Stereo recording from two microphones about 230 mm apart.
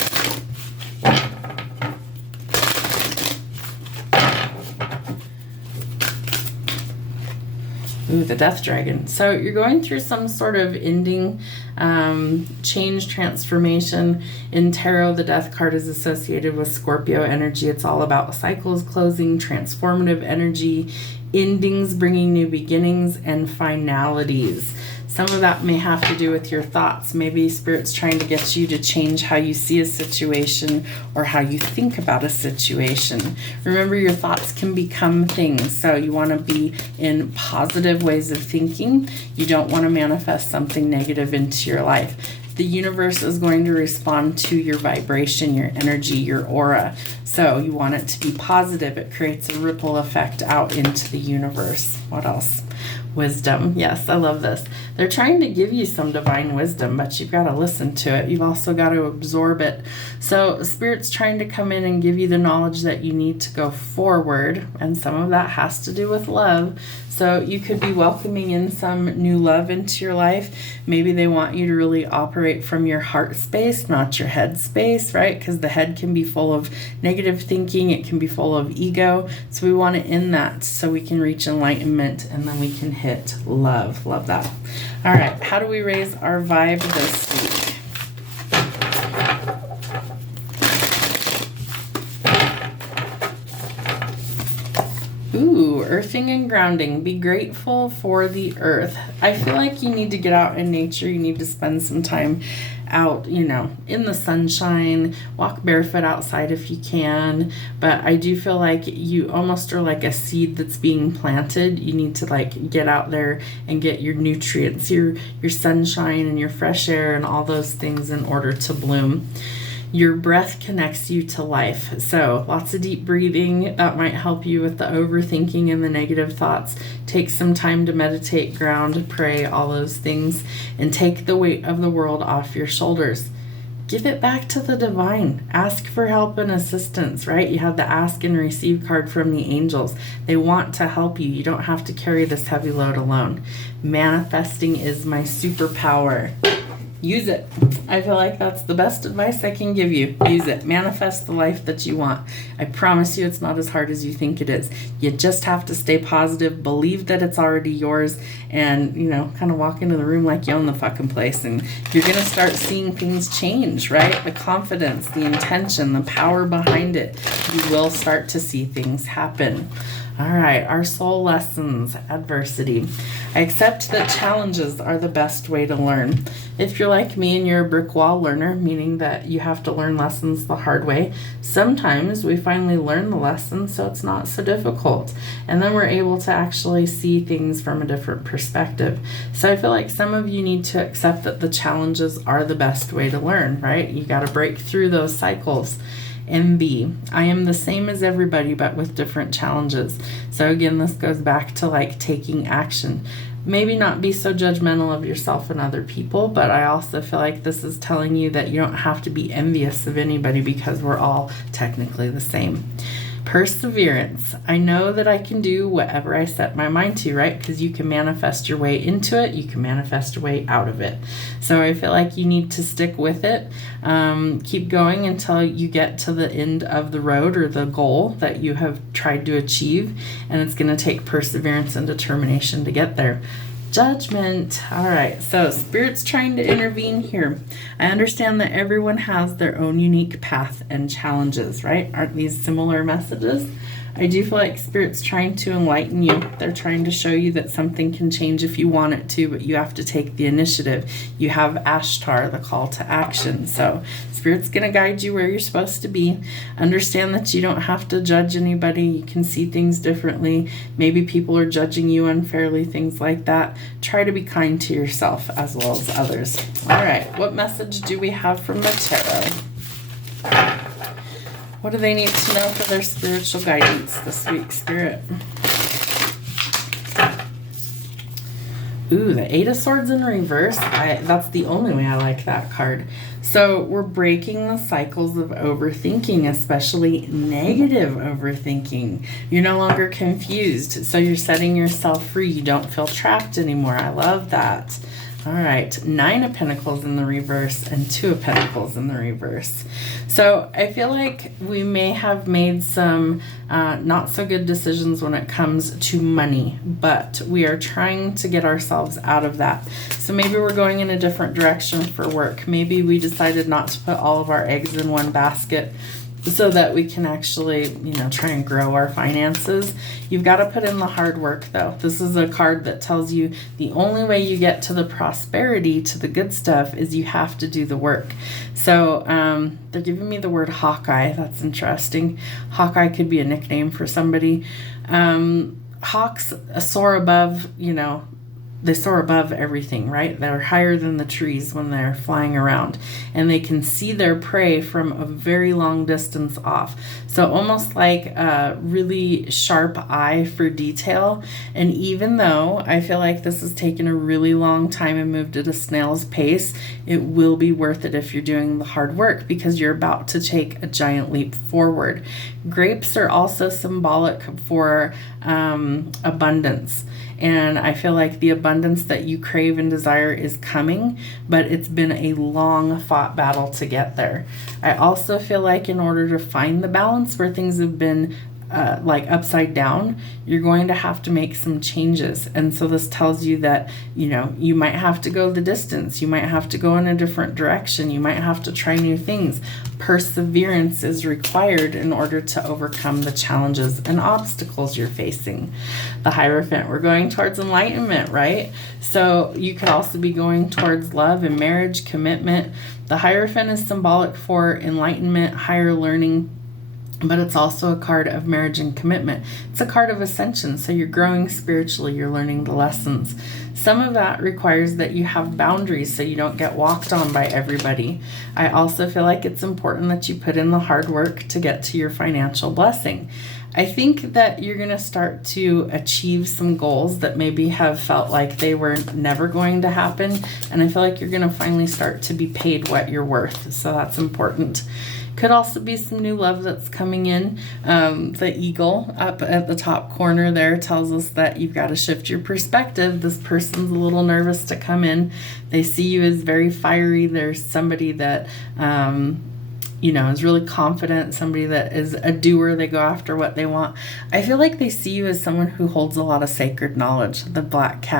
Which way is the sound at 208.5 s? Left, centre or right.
Left.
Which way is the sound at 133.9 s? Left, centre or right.
Left.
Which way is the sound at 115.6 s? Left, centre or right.
Left.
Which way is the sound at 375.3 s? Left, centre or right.
Left.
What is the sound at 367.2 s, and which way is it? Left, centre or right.
Speech, left.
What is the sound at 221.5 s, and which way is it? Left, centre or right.
Speech, left.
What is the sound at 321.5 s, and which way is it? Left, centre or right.
A woman's voice, left.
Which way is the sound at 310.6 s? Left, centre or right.
Left.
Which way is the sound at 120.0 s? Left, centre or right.
Left.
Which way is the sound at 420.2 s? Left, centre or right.
Left.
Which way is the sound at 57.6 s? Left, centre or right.
Left.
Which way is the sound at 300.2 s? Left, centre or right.
Left.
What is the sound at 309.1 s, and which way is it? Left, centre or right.
Speech, left.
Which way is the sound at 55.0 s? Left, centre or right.
Left.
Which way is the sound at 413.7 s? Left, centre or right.
Left.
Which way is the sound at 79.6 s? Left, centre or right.
Left.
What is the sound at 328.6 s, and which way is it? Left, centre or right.
A woman's voice, left.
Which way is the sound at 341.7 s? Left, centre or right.
Left.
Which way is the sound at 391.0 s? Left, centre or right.
Left.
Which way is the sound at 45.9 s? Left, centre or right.
Left.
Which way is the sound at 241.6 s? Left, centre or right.
Left.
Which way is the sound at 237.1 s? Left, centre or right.
Left.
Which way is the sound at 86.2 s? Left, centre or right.
Left.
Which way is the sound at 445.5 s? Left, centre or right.
Left.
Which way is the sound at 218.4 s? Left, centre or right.
Left.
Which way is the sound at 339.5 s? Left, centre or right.
Left.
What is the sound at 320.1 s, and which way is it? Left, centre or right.
Speech, left.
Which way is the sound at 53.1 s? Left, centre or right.
Left.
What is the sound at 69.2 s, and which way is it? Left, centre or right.
Speech, left.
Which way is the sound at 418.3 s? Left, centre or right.
Left.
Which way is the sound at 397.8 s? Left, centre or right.
Left.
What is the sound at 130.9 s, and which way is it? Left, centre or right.
Speech, left.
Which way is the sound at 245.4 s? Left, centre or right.
Left.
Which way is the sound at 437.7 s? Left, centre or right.
Left.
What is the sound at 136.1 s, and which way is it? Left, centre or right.
Speech, left.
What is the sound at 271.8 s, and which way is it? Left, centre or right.
Speech, left.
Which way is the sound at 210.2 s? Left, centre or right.
Left.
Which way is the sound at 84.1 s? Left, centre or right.
Left.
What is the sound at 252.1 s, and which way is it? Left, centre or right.
Speech, left.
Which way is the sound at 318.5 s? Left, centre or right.
Left.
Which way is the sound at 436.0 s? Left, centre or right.
Left.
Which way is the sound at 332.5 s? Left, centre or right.
Left.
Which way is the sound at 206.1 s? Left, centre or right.
Left.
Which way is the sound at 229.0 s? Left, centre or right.
Left.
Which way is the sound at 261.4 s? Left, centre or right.
Left.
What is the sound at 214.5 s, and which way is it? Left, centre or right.
Speech, left.